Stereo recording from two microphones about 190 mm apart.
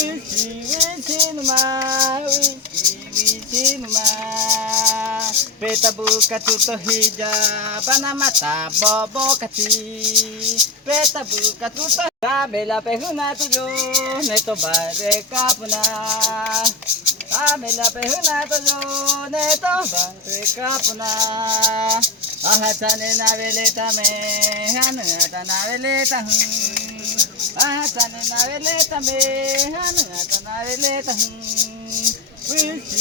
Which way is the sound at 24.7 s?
60° right (ahead or behind).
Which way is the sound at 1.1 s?
25° right (ahead or behind).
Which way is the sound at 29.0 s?
55° right (ahead or behind).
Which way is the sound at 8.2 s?
5° right (ahead or behind).